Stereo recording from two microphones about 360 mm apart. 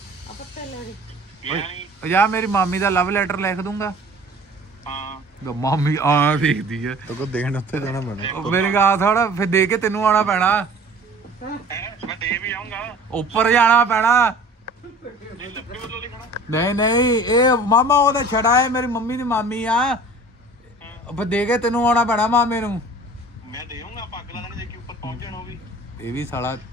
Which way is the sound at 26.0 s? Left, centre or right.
Centre.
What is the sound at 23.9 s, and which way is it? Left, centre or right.
Vehicle, centre.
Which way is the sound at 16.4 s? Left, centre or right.
Centre.